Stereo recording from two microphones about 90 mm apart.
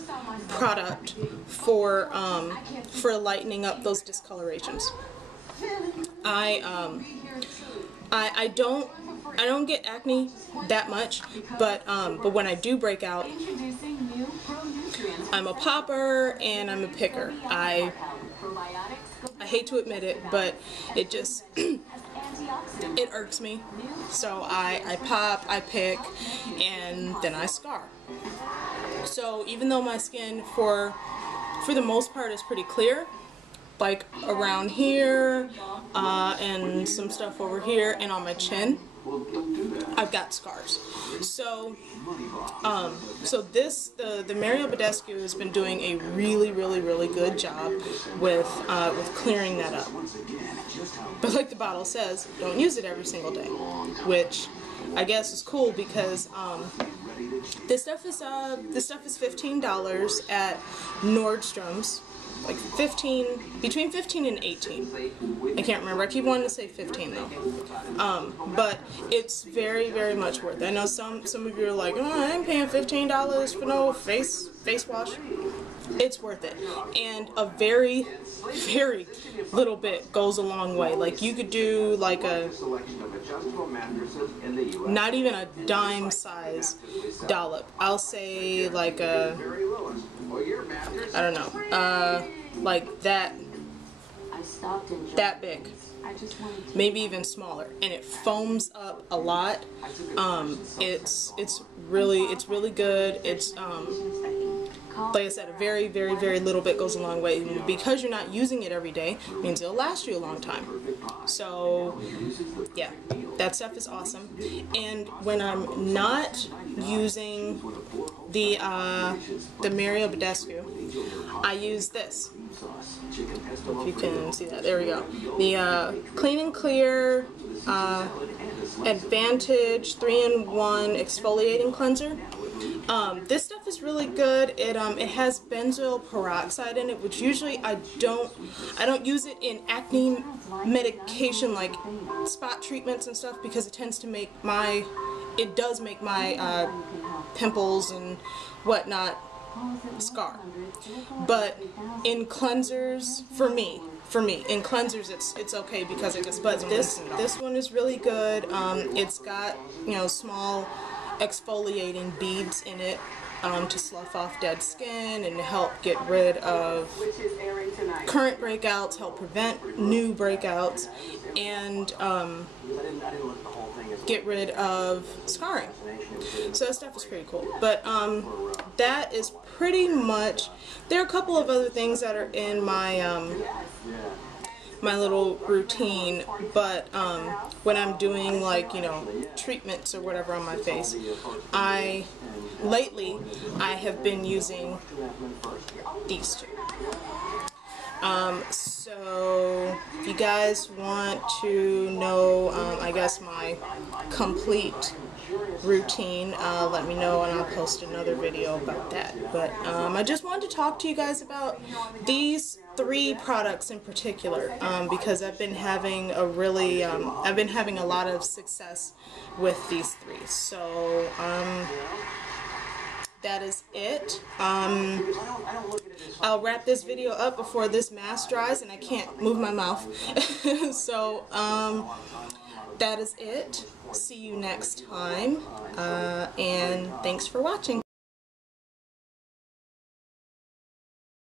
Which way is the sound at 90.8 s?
5° left (ahead or behind).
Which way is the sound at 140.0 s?
15° left (ahead or behind).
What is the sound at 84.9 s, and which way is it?
Speech, centre (ahead or behind).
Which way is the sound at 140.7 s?
Centre (ahead or behind).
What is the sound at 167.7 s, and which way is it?
A woman's voice, 20° left (ahead or behind).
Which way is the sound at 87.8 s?
Centre (ahead or behind).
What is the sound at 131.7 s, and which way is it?
Speech, 5° left (ahead or behind).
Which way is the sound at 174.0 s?
Centre (ahead or behind).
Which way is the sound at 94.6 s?
20° left (ahead or behind).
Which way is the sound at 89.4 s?
20° left (ahead or behind).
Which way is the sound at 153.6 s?
Centre (ahead or behind).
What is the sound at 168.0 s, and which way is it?
A woman's voice, centre (ahead or behind).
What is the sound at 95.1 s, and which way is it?
Speech, centre (ahead or behind).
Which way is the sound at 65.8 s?
Centre (ahead or behind).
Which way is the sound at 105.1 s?
Centre (ahead or behind).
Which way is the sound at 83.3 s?
20° left (ahead or behind).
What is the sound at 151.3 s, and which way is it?
Speech, centre (ahead or behind).